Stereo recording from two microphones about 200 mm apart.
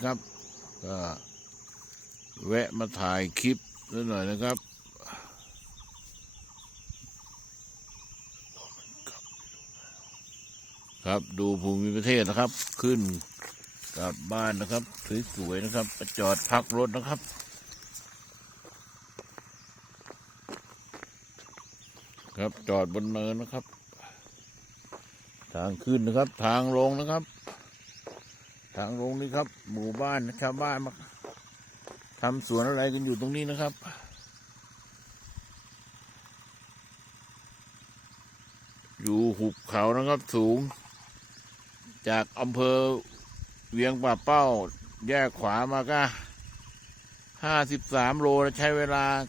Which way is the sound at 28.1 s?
Centre (ahead or behind).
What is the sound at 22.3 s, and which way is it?
Speech, 5° left (ahead or behind).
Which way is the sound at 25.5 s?
15° right (ahead or behind).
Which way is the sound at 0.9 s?
10° left (ahead or behind).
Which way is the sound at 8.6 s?
10° right (ahead or behind).